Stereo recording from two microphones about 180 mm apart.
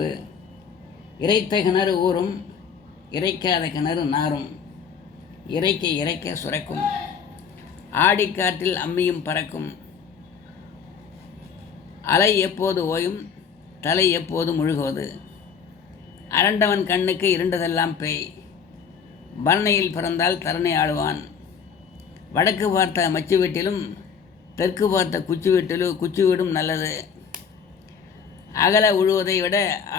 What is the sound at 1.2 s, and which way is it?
Speech, 25° left (ahead or behind).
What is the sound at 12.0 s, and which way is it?
Speech, 15° left (ahead or behind).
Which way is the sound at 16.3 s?
15° left (ahead or behind).